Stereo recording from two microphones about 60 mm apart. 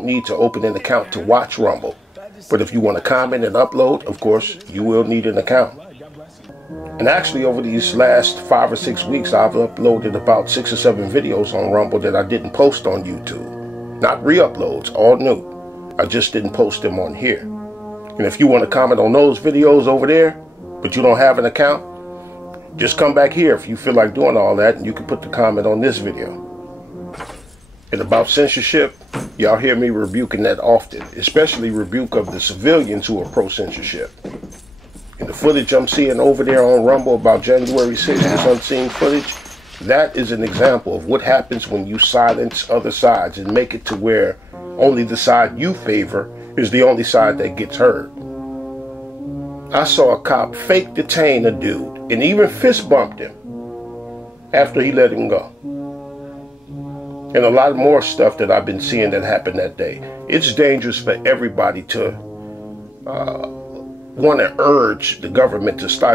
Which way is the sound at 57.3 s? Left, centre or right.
Right.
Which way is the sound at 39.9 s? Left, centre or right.
Right.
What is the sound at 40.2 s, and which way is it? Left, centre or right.
Speech, right.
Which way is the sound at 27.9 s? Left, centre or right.
Right.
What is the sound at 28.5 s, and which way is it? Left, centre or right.
Speech, right.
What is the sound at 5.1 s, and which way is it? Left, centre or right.
Speech, right.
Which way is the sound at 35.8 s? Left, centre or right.
Right.